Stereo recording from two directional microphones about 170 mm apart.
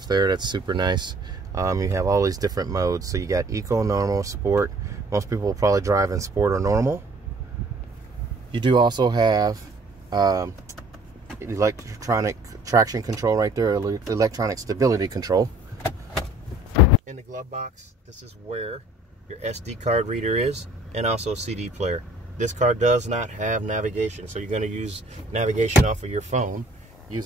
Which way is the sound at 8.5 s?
25° right (ahead or behind).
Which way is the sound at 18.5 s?
35° right (ahead or behind).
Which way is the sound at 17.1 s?
50° right (ahead or behind).